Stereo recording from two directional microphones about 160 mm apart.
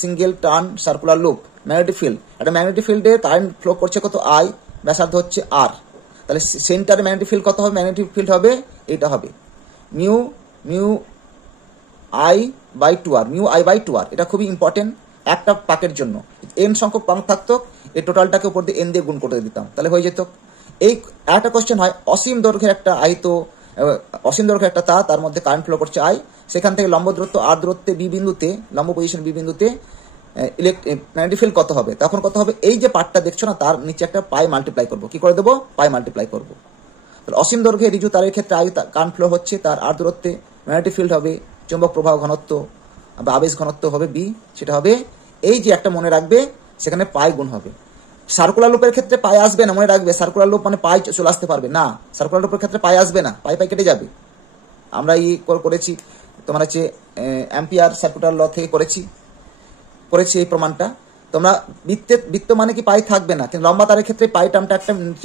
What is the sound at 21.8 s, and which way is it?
Speech, 35° right (ahead or behind).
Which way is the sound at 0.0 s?
35° right (ahead or behind).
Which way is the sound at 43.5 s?
35° right (ahead or behind).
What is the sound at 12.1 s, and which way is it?
Speech, 35° right (ahead or behind).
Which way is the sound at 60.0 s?
35° right (ahead or behind).